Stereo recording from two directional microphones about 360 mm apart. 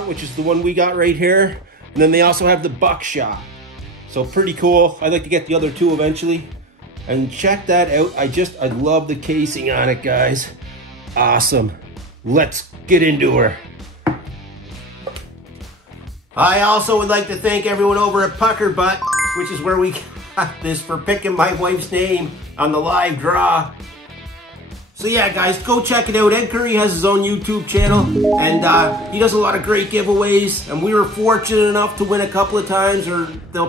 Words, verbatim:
which is the one we got right here. And then they also have the Buckshot. So pretty cool. I'd like to get the other two eventually. And check that out. I just, I love the casing on it, guys. Awesome. Let's get into her. I also would like to thank everyone over at Pucker Butt, which is where we got this, for picking my wife's name on the live draw. So yeah, guys, go check it out. Ed Curry has his own YouTube channel, and uh, he does a lot of great giveaways, and we were fortunate enough to win a couple of times, or they'll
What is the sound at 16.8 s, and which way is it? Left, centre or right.
A man's voice, centre.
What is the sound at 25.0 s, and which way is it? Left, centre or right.
Speech, centre.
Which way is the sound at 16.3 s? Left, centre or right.
Centre.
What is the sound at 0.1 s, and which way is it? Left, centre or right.
Speech, right.